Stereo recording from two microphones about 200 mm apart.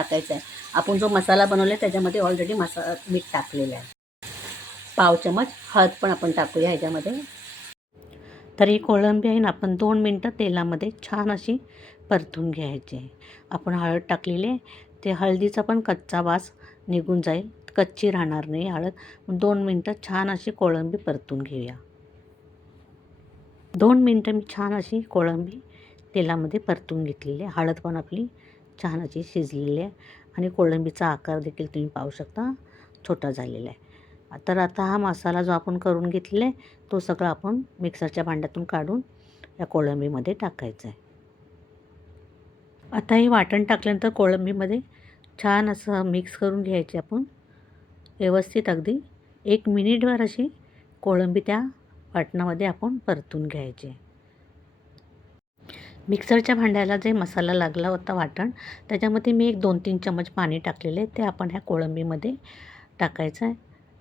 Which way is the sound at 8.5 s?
5° left (ahead or behind).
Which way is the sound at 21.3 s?
5° left (ahead or behind).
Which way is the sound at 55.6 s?
5° left (ahead or behind).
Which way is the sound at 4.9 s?
10° right (ahead or behind).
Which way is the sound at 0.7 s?
15° right (ahead or behind).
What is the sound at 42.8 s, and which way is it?
Speech, 10° left (ahead or behind).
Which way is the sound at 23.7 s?
5° left (ahead or behind).